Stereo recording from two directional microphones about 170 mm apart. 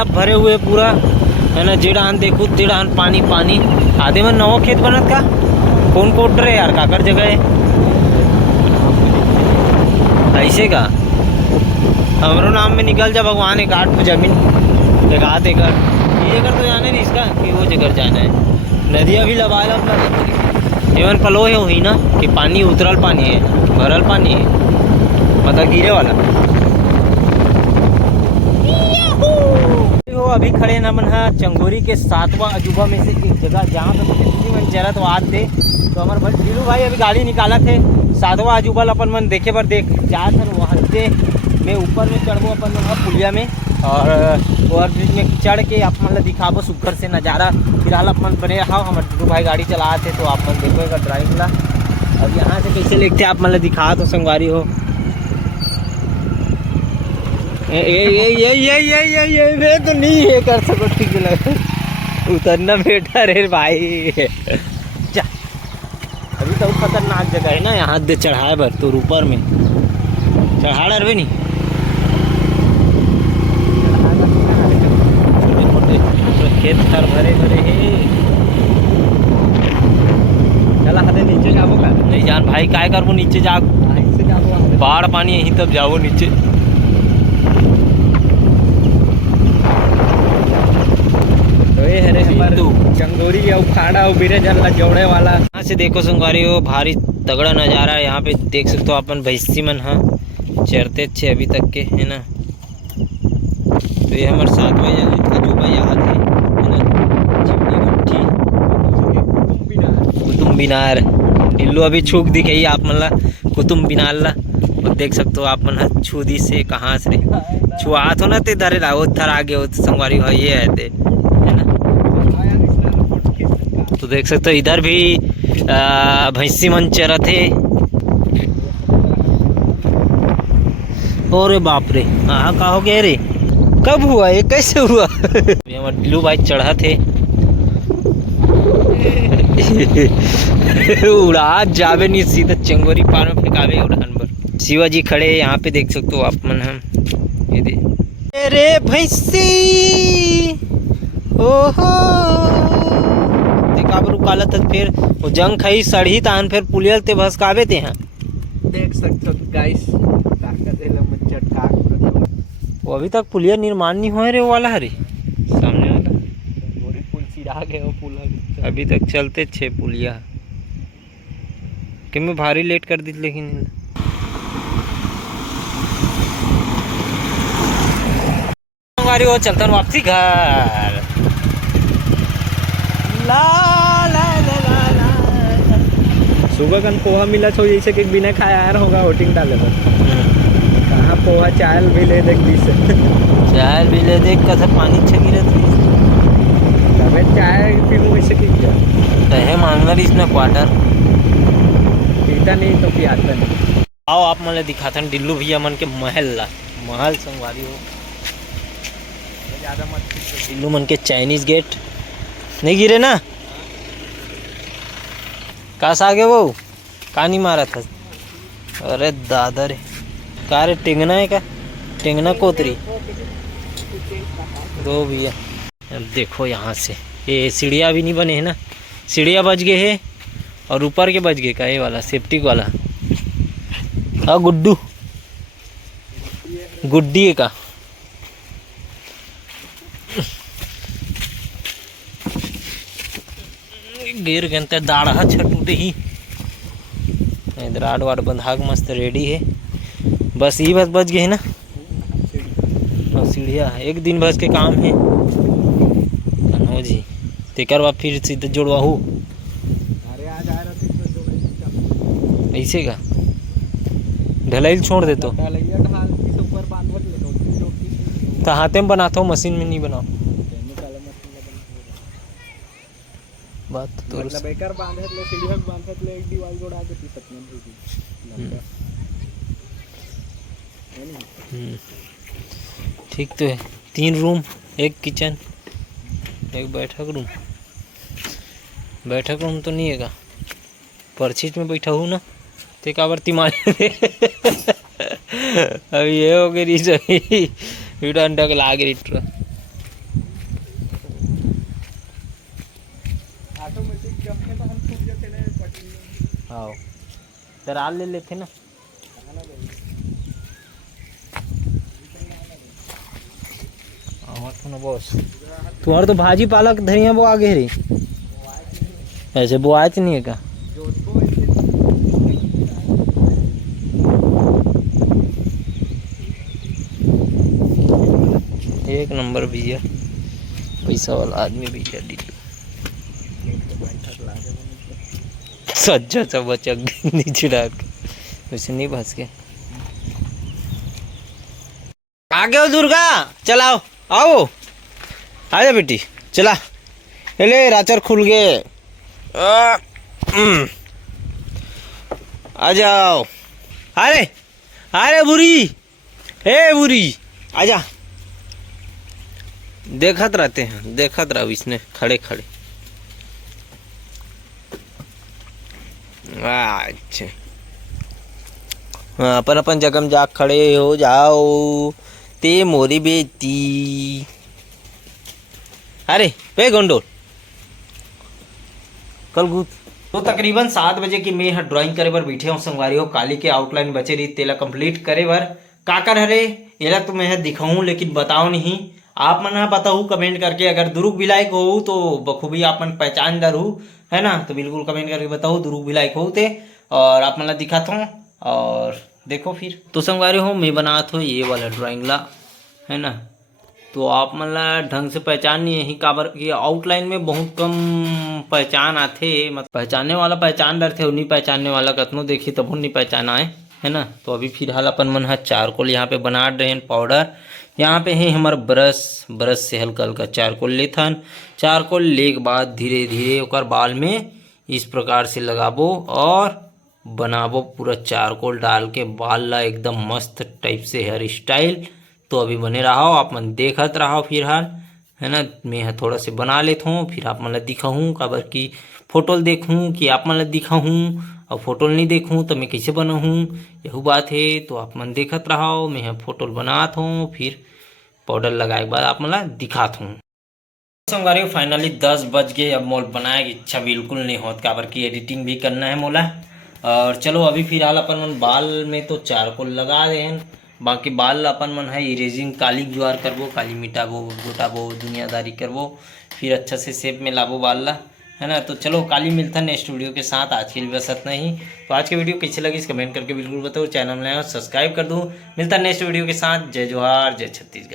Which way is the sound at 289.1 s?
5° left (ahead or behind).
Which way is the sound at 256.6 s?
10° right (ahead or behind).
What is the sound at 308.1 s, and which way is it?
Speech, 5° right (ahead or behind).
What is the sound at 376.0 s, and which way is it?
Speech, 5° left (ahead or behind).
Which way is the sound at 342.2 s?
Centre (ahead or behind).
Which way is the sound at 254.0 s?
10° right (ahead or behind).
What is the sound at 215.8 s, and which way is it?
Speech, centre (ahead or behind).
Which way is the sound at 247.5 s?
5° left (ahead or behind).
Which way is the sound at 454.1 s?
Centre (ahead or behind).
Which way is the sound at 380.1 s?
10° right (ahead or behind).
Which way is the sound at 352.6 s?
15° right (ahead or behind).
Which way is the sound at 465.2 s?
5° right (ahead or behind).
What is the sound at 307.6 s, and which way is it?
Speech, 5° left (ahead or behind).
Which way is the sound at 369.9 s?
20° left (ahead or behind).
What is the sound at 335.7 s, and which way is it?
Speech, centre (ahead or behind).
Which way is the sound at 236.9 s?
Centre (ahead or behind).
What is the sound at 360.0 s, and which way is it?
Speech, 5° left (ahead or behind).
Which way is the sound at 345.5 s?
10° right (ahead or behind).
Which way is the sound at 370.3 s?
Centre (ahead or behind).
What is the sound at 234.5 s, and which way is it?
Speech, 20° right (ahead or behind).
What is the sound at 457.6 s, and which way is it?
Speech, 20° left (ahead or behind).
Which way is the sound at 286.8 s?
10° left (ahead or behind).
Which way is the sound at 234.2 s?
10° right (ahead or behind).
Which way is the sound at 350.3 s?
10° left (ahead or behind).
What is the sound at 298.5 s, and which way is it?
Speech, 50° right (ahead or behind).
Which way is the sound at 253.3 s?
10° left (ahead or behind).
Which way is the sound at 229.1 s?
Centre (ahead or behind).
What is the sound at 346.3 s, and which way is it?
Speech, centre (ahead or behind).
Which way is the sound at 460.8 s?
5° right (ahead or behind).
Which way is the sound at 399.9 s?
10° left (ahead or behind).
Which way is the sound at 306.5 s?
Centre (ahead or behind).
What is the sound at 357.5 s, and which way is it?
Speech, 15° left (ahead or behind).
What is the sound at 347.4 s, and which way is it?
Speech, 10° left (ahead or behind).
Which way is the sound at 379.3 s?
15° left (ahead or behind).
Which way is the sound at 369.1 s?
Centre (ahead or behind).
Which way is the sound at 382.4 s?
10° right (ahead or behind).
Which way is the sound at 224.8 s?
15° right (ahead or behind).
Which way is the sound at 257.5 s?
10° right (ahead or behind).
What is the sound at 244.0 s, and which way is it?
Speech, centre (ahead or behind).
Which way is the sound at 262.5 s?
5° right (ahead or behind).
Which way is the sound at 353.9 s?
Centre (ahead or behind).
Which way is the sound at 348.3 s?
Centre (ahead or behind).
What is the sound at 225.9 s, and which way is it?
Speech, 10° left (ahead or behind).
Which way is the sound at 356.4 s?
10° right (ahead or behind).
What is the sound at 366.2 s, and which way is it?
Speech, 10° left (ahead or behind).